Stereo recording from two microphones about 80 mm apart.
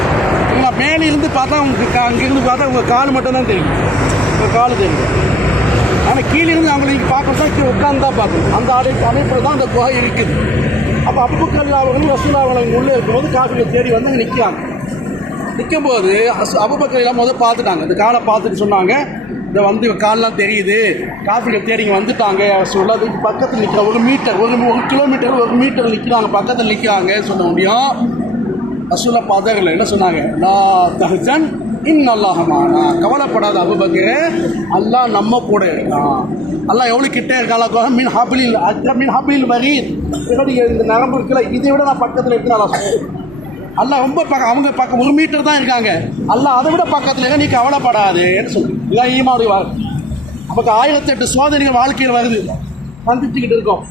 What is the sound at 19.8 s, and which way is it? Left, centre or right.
A man's voice, right.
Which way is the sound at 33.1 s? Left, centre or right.
Right.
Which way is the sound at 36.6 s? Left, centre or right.
Right.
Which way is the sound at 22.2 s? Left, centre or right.
Right.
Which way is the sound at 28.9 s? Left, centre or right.
Right.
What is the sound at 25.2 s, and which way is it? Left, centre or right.
A man's voice, right.